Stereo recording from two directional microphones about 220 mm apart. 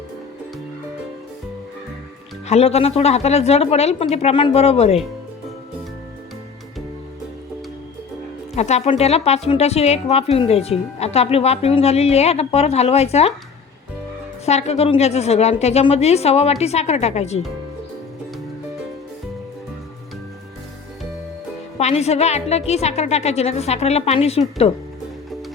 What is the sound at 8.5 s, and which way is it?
A woman's voice, 30° left (ahead or behind).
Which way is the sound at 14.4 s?
30° left (ahead or behind).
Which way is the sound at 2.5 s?
30° left (ahead or behind).